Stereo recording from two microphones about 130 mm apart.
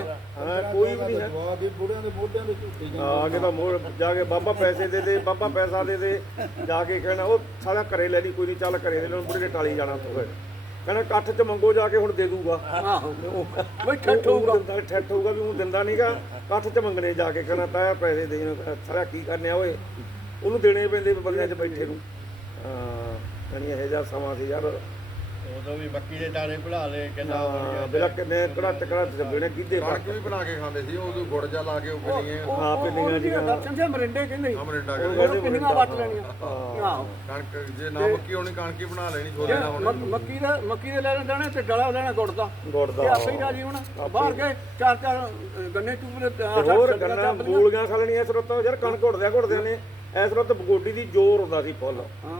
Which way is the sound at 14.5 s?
25° left (ahead or behind).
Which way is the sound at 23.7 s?
25° left (ahead or behind).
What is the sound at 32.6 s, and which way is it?
A man's voice, 25° left (ahead or behind).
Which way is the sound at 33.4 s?
15° right (ahead or behind).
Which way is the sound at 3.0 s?
25° left (ahead or behind).